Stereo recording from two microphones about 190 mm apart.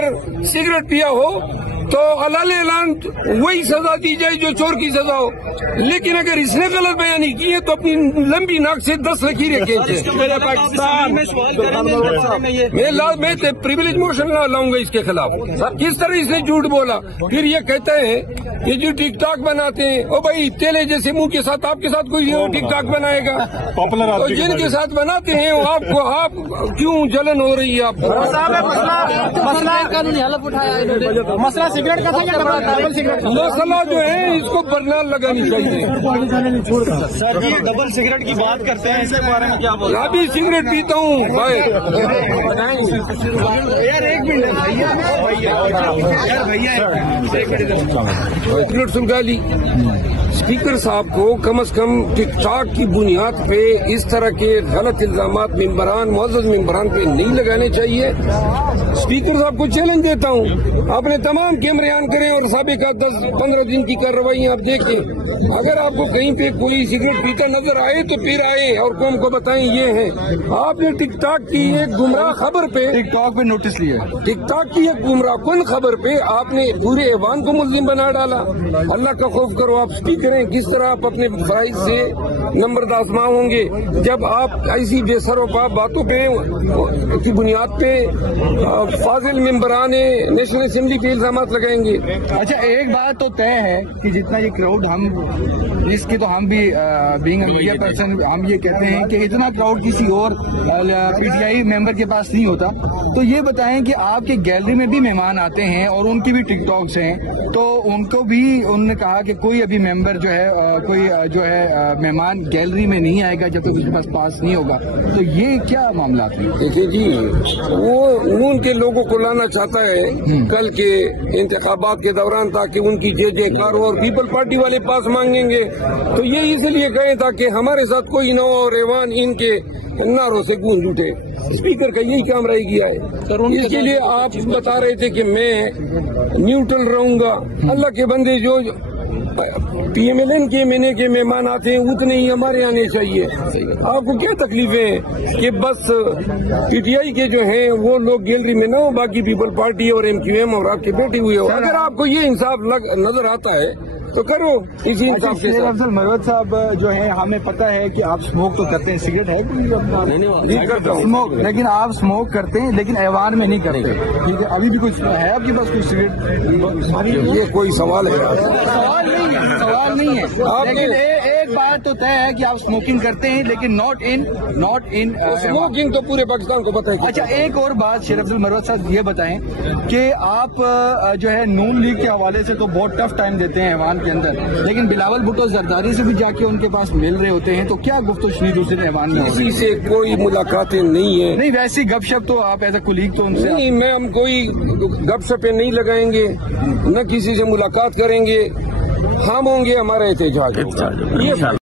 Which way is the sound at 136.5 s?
25° right (ahead or behind).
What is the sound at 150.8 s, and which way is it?
A man's voice, 15° right (ahead or behind).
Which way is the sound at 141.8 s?
10° right (ahead or behind).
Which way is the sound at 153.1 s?
55° right (ahead or behind).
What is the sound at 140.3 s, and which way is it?
A man's voice, 15° right (ahead or behind).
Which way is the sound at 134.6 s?
60° right (ahead or behind).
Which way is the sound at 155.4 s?
15° right (ahead or behind).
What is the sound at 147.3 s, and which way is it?
A man's voice, 20° right (ahead or behind).